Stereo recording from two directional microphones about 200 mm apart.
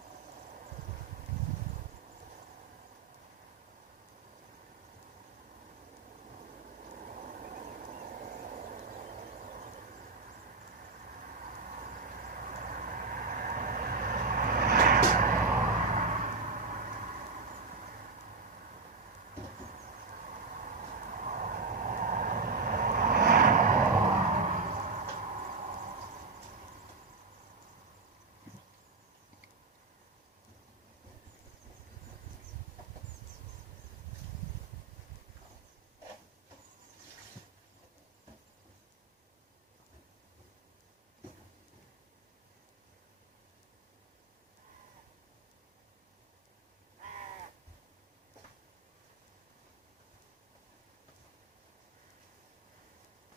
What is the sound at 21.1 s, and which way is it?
Vehicle, 40° right (ahead or behind).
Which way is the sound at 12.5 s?
40° right (ahead or behind).